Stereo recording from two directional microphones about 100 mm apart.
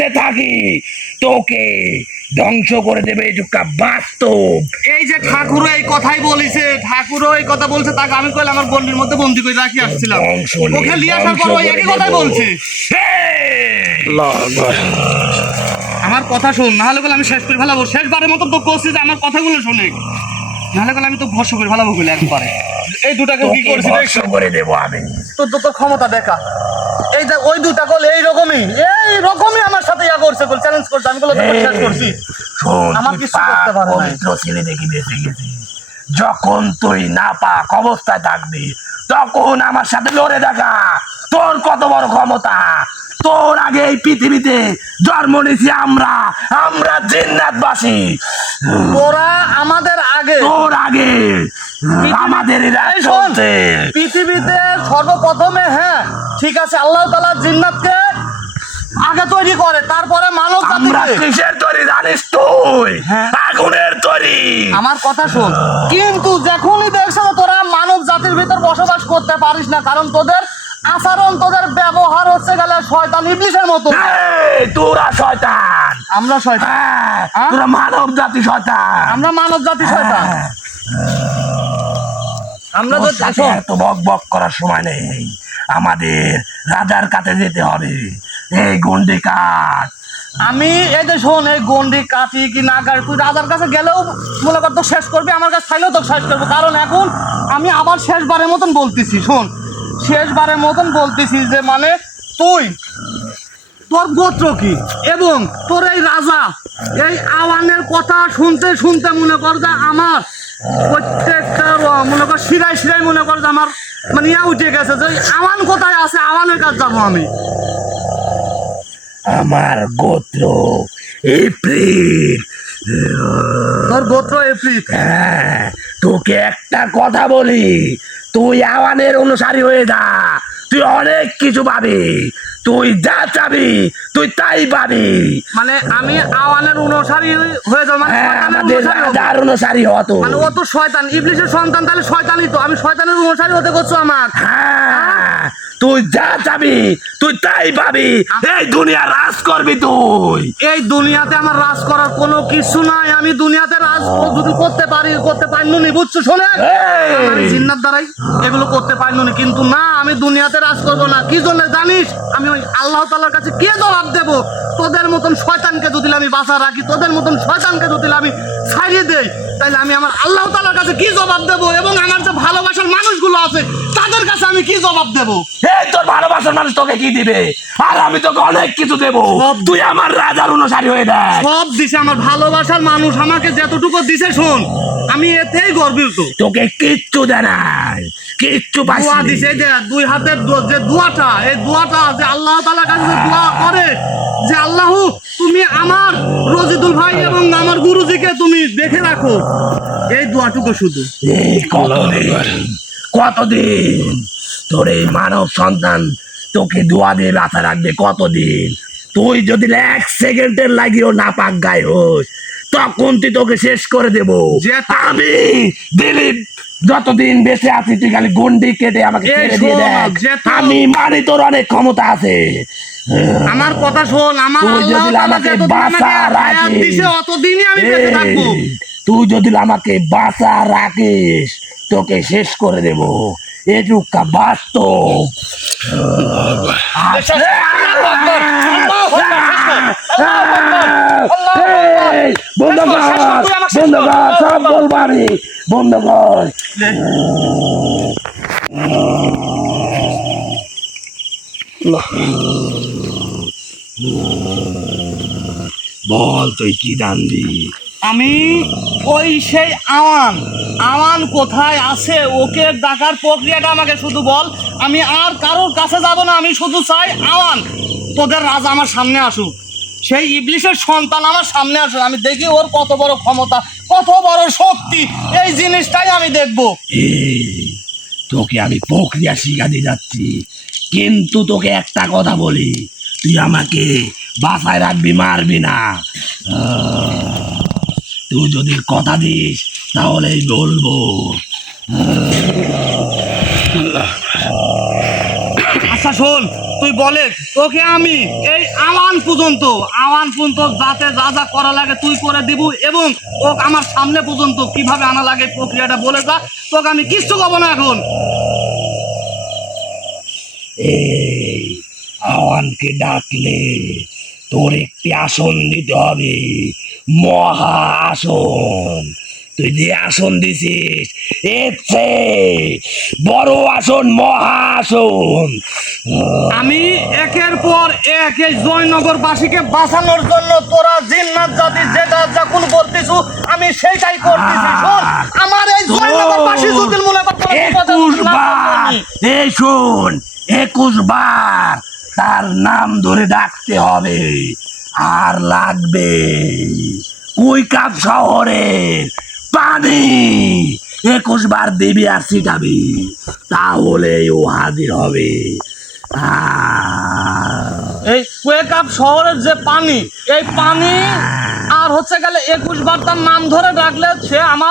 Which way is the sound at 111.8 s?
25° left (ahead or behind).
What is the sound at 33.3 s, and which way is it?
Speech, 5° left (ahead or behind).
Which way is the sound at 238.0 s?
10° left (ahead or behind).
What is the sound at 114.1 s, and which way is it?
A woman's voice, 30° left (ahead or behind).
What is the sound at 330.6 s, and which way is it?
A man's voice, 15° left (ahead or behind).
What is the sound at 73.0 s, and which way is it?
Speech, 30° left (ahead or behind).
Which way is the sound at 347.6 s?
5° left (ahead or behind).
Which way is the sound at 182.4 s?
30° left (ahead or behind).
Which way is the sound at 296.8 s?
35° left (ahead or behind).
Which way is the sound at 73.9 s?
5° left (ahead or behind).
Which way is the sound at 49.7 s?
30° left (ahead or behind).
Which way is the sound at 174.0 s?
75° left (ahead or behind).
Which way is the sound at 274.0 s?
40° left (ahead or behind).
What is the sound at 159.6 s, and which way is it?
Speech, 30° left (ahead or behind).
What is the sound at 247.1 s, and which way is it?
Dog, 30° left (ahead or behind).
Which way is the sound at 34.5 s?
Centre (ahead or behind).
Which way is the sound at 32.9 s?
20° left (ahead or behind).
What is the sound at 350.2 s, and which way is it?
Speech, 10° left (ahead or behind).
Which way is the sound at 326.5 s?
30° left (ahead or behind).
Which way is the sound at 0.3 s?
15° left (ahead or behind).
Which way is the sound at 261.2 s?
35° left (ahead or behind).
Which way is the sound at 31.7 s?
15° left (ahead or behind).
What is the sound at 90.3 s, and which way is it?
Speech, 35° left (ahead or behind).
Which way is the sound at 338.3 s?
5° left (ahead or behind).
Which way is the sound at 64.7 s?
30° left (ahead or behind).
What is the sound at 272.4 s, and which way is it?
Speech, 55° left (ahead or behind).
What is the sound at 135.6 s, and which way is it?
A man's voice, 35° left (ahead or behind).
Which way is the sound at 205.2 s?
5° left (ahead or behind).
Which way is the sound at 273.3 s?
40° left (ahead or behind).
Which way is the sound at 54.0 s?
40° left (ahead or behind).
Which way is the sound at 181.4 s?
35° left (ahead or behind).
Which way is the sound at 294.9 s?
35° left (ahead or behind).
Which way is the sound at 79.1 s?
30° left (ahead or behind).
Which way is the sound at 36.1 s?
Centre (ahead or behind).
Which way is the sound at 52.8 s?
25° left (ahead or behind).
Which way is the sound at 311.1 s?
20° right (ahead or behind).